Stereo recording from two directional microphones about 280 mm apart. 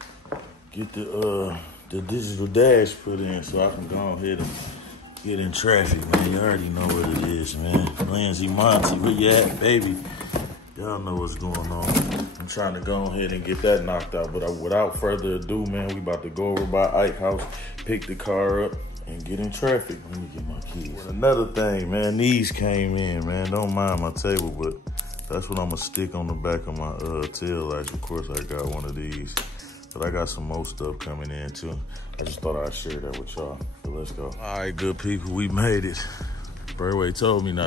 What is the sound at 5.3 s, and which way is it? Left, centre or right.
Speech, left.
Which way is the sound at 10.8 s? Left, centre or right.
Centre.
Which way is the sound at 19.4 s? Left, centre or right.
Centre.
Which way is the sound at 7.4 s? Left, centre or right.
Left.